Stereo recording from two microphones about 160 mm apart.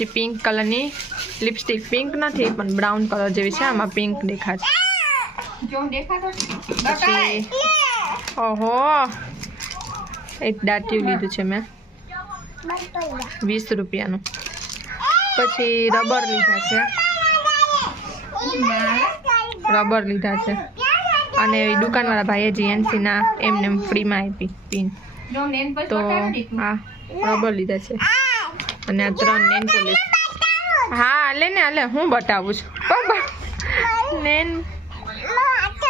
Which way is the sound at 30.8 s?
5° left (ahead or behind).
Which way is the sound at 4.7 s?
30° left (ahead or behind).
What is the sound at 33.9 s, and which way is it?
Baby cry, 20° left (ahead or behind).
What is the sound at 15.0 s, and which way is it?
A child's voice, 15° left (ahead or behind).